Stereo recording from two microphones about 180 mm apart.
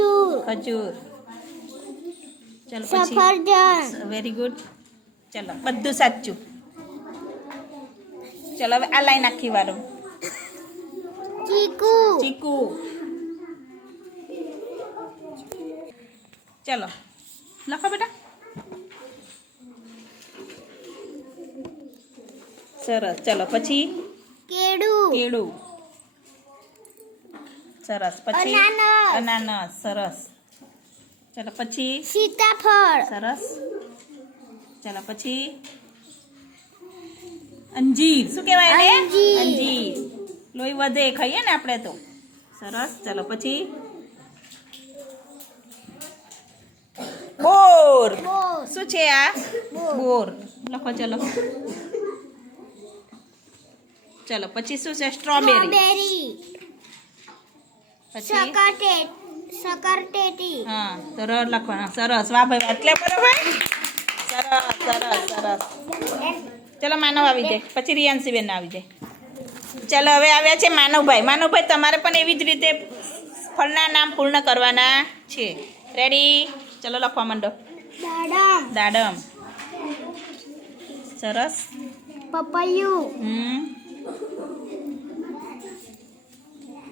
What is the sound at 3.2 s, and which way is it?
A child's voice, 40° right (ahead or behind).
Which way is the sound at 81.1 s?
5° right (ahead or behind).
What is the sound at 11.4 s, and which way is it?
Child singing, 65° right (ahead or behind).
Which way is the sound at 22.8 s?
5° left (ahead or behind).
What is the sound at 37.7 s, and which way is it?
A woman's voice, 10° left (ahead or behind).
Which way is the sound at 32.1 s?
60° right (ahead or behind).